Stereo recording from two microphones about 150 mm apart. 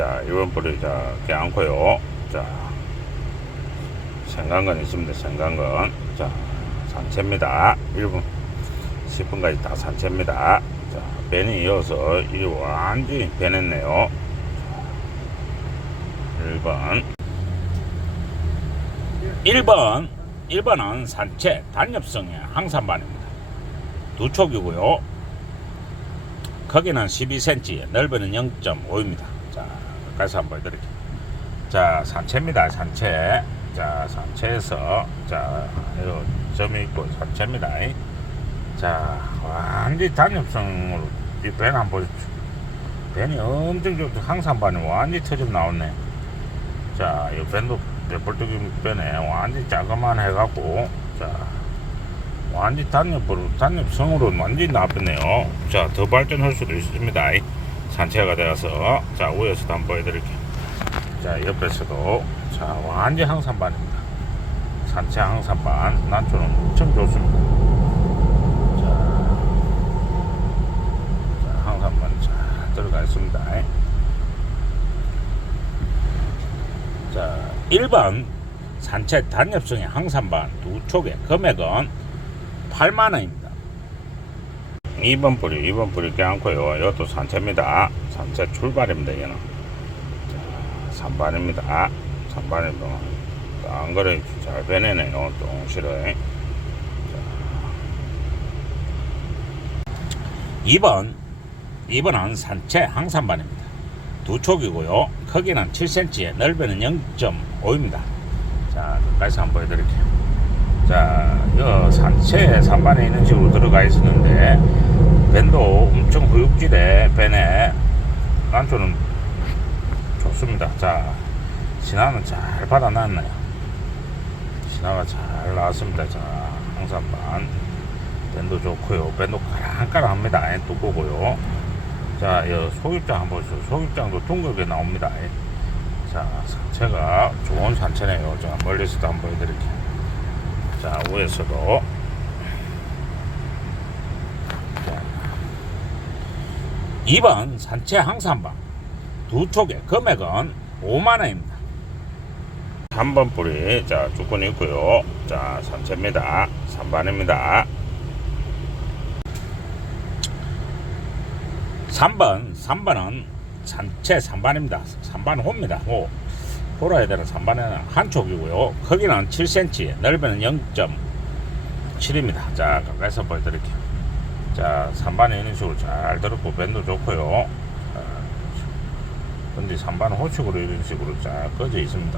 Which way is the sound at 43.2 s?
20° right (ahead or behind).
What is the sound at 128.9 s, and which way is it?
Speech, 15° right (ahead or behind).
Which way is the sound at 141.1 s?
15° right (ahead or behind).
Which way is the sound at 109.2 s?
25° right (ahead or behind).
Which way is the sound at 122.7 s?
20° right (ahead or behind).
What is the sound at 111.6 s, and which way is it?
Speech, 25° right (ahead or behind).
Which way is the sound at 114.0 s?
25° right (ahead or behind).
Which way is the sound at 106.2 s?
40° right (ahead or behind).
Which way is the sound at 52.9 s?
20° right (ahead or behind).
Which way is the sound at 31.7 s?
30° right (ahead or behind).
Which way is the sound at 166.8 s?
40° right (ahead or behind).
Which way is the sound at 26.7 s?
30° right (ahead or behind).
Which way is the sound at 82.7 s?
25° right (ahead or behind).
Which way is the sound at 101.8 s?
35° right (ahead or behind).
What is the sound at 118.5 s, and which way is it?
Speech, 15° right (ahead or behind).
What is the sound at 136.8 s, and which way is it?
Speech, 20° right (ahead or behind).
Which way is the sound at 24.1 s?
40° right (ahead or behind).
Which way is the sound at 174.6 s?
25° right (ahead or behind).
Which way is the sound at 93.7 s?
20° right (ahead or behind).